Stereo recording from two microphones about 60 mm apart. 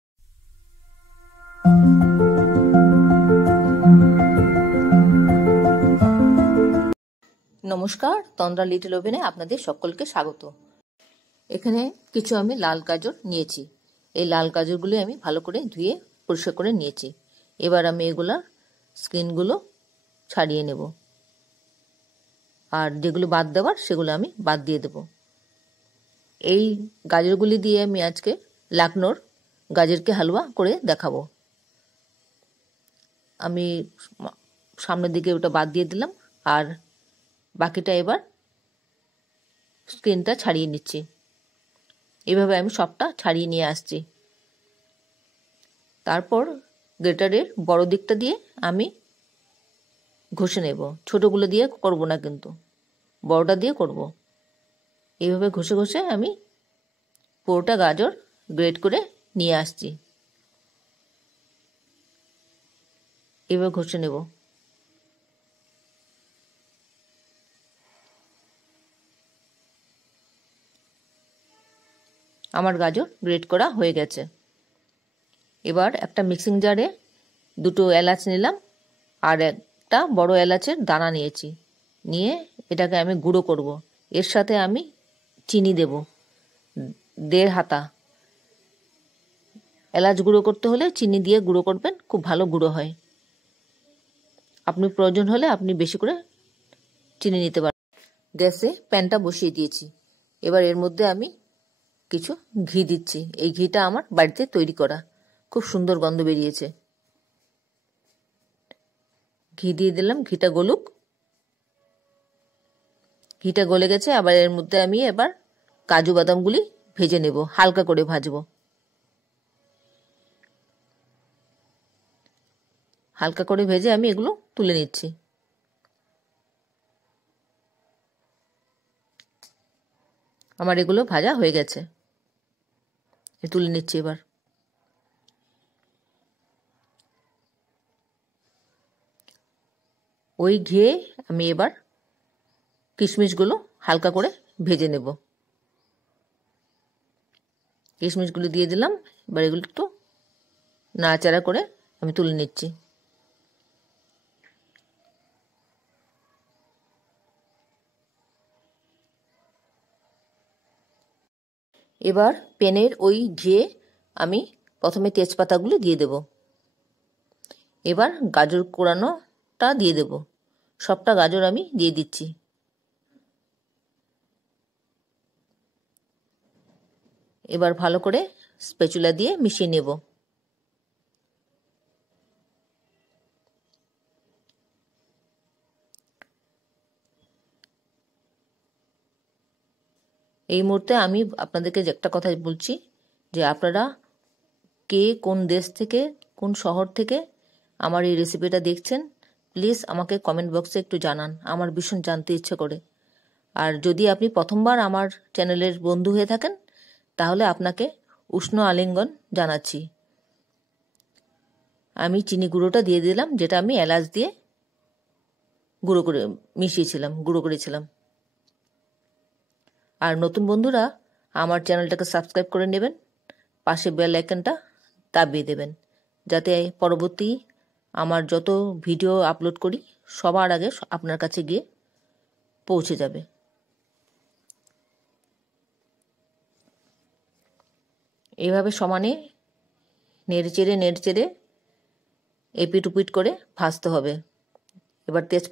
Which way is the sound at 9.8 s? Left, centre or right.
Right.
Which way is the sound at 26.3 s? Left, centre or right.
Right.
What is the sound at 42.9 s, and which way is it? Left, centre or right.
Speech, centre.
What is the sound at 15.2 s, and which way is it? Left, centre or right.
A woman's voice, right.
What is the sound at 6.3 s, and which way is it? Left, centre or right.
Music, left.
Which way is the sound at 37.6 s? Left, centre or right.
Centre.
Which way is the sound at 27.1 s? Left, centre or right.
Centre.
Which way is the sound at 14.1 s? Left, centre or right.
Right.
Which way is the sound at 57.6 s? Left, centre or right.
Centre.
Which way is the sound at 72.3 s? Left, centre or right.
Centre.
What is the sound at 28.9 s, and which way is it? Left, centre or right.
Speech, centre.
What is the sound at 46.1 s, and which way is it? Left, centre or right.
Speech, centre.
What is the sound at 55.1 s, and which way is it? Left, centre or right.
Speech, centre.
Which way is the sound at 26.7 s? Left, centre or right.
Right.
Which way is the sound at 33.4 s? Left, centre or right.
Centre.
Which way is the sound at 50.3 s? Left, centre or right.
Centre.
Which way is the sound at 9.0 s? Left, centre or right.
Right.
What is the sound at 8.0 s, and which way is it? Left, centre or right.
Speech, right.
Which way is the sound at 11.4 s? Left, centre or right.
Left.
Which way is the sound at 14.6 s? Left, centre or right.
Centre.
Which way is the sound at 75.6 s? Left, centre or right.
Centre.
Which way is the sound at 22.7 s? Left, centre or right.
Right.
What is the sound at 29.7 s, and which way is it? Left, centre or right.
Speech, centre.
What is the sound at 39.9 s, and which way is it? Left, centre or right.
Speech, centre.